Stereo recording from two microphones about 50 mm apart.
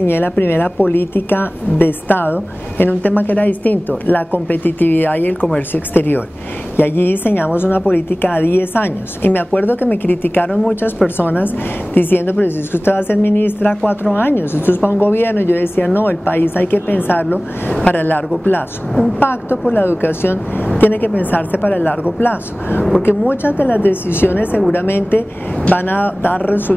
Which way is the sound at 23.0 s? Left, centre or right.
Left.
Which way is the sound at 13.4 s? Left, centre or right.
Left.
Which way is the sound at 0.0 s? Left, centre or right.
Left.